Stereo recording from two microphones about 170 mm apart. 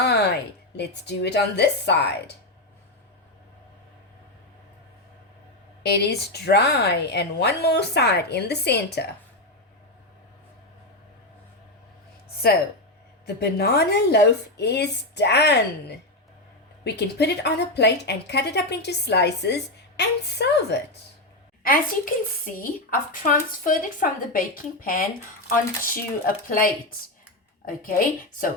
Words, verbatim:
eye. Let's do it on this side. It is dry, and one more side in the center. So, the banana loaf is done. We can put it on a plate and cut it up into slices and serve it. As you can see, I've transferred it from the baking pan onto a plate. Okay, so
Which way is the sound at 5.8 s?
70° left (ahead or behind).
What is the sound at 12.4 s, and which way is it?
Speech, 65° left (ahead or behind).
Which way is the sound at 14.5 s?
80° left.